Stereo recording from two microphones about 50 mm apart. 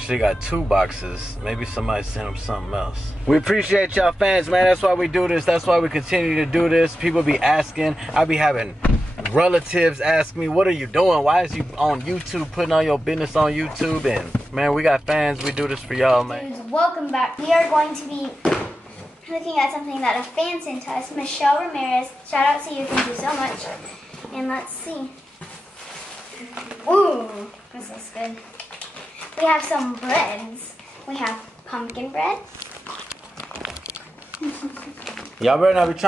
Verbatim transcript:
She got two boxes. Maybe somebody sent him something else. We appreciate y'all fans, man. That's why we do this. That's why we continue to do this. People be asking. I be having relatives ask me, what are you doing? Why is you on YouTube, putting all your business on YouTube? And man, we got fans. We do this for y'all, man. Welcome back. We are going to be looking at something that a fan sent to us. Michelle Ramirez. Shout out to you. Thank you so much. And let's see. Ooh, this is good. We have some breads. We have pumpkin bread. Y'all better not be trying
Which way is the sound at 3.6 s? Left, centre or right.
Right.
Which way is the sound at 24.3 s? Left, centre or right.
Centre.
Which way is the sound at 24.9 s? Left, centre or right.
Left.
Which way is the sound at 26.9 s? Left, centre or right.
Left.